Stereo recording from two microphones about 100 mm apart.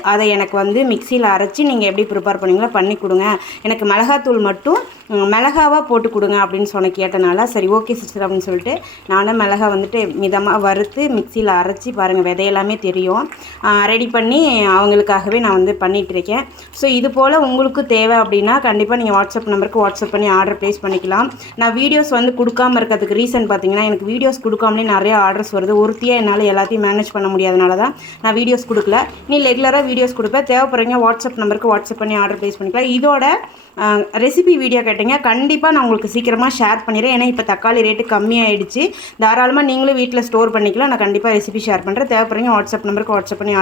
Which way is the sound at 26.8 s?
40° left (ahead or behind).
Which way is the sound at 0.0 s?
55° left (ahead or behind).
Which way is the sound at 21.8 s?
45° left (ahead or behind).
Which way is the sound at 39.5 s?
40° left (ahead or behind).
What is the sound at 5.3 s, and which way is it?
A woman's voice, 55° left (ahead or behind).